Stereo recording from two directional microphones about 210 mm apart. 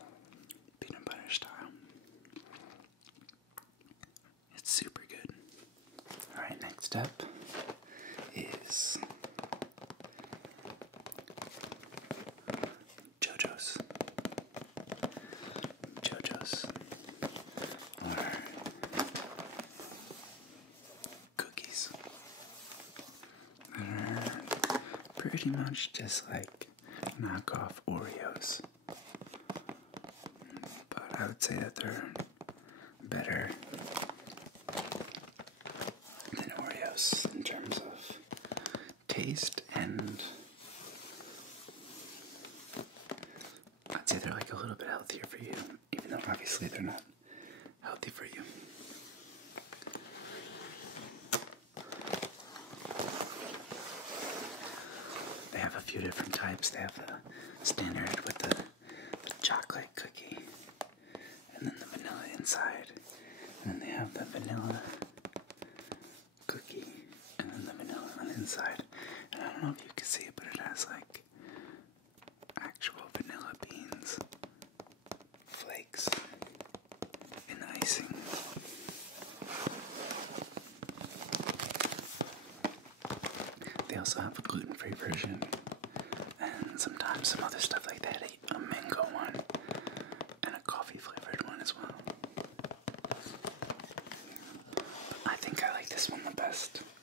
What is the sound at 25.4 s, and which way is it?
Speech, 90° left.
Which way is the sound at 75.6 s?
55° left (ahead or behind).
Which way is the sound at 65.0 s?
45° right (ahead or behind).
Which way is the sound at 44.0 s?
90° right.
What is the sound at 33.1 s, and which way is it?
Speech, 90° left.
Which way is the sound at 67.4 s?
90° left.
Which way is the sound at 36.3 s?
50° right (ahead or behind).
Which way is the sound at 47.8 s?
80° right.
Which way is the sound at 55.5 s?
90° left.